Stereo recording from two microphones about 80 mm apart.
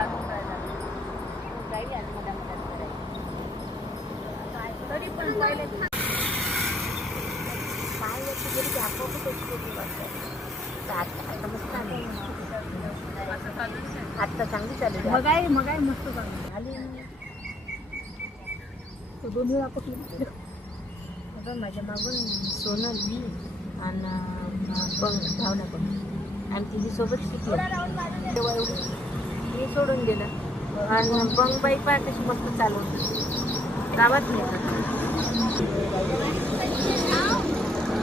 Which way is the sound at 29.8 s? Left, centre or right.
Left.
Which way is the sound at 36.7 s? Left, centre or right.
Centre.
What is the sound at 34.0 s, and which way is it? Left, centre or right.
Vehicle, left.